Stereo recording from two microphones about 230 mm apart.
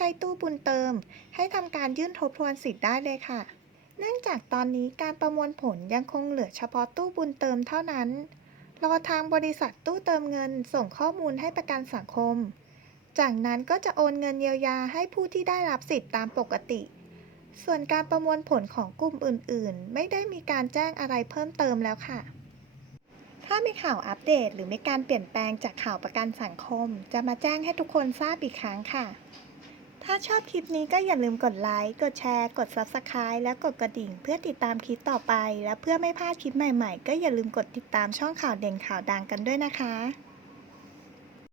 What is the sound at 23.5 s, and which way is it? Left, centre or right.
A woman's voice, right.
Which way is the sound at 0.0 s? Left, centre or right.
Right.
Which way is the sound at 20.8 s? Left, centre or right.
Right.